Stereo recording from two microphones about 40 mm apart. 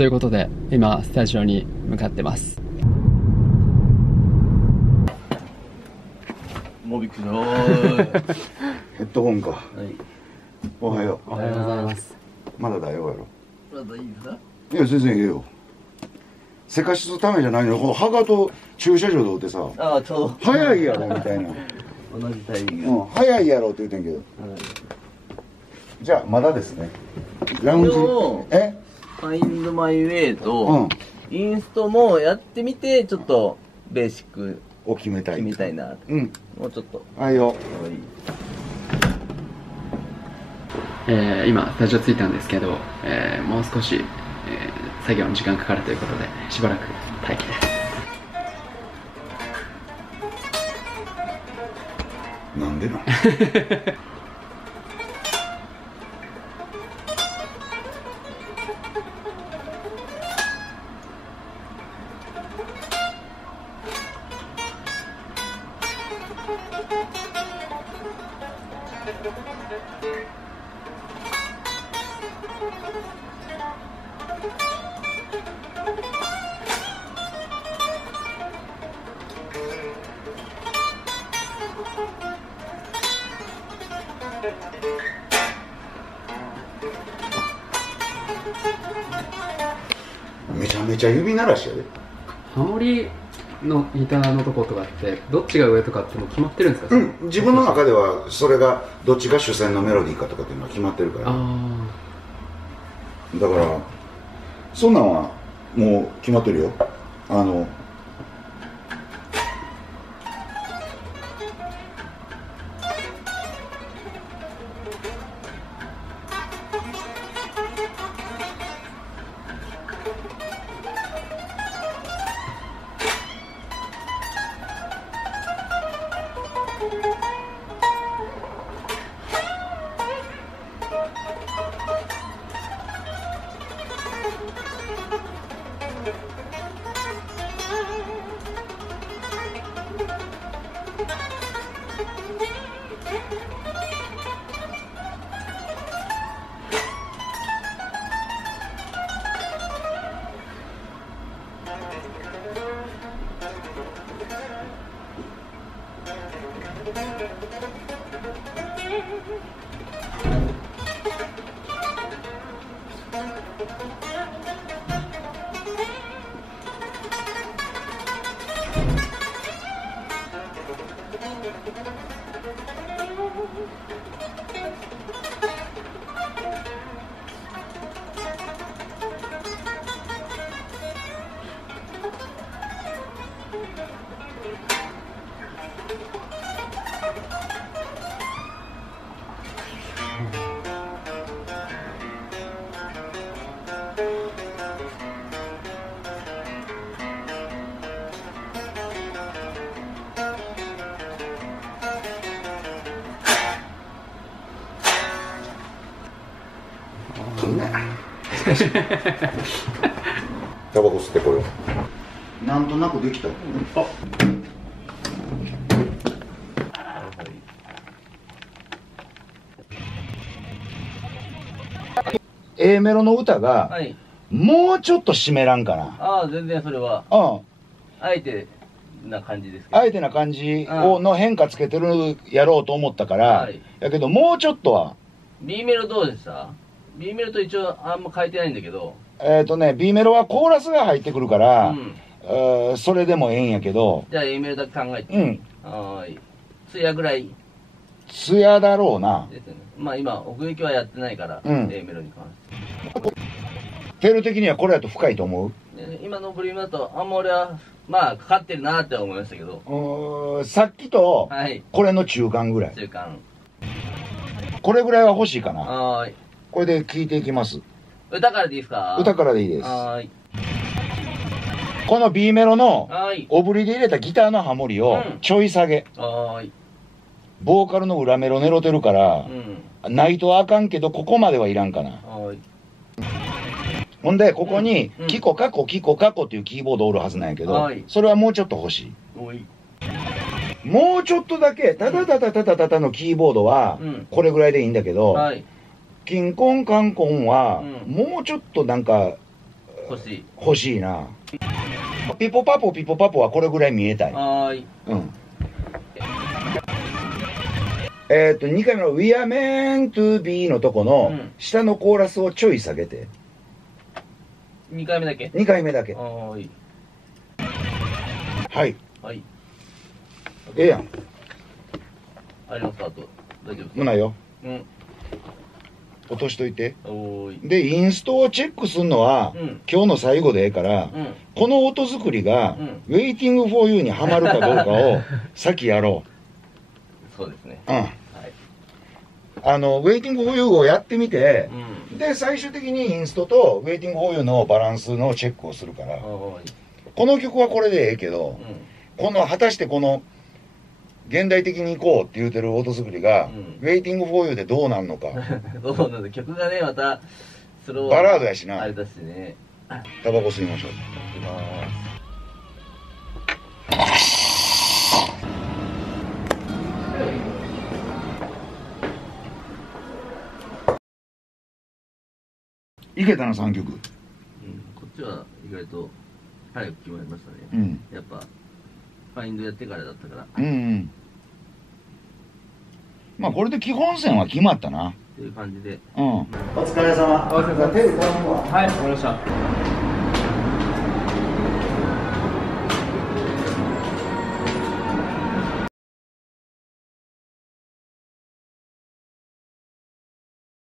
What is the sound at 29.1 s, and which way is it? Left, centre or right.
Speech, centre.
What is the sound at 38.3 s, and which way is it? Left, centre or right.
Vehicle, centre.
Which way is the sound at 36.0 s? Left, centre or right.
Right.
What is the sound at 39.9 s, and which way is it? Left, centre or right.
Speech, centre.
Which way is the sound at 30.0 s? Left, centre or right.
Centre.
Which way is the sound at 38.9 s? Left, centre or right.
Centre.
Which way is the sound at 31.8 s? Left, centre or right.
Centre.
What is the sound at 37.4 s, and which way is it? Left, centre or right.
Speech, centre.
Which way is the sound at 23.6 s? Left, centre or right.
Left.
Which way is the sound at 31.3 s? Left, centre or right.
Left.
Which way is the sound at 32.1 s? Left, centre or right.
Centre.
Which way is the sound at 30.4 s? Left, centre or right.
Centre.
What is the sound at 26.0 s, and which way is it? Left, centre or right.
Speech, left.